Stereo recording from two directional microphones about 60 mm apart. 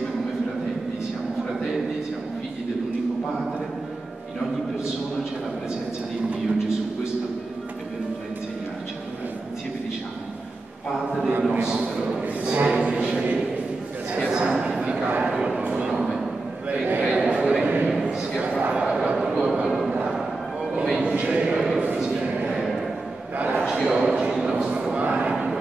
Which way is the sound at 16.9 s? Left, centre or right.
Right.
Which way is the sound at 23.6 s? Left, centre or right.
Centre.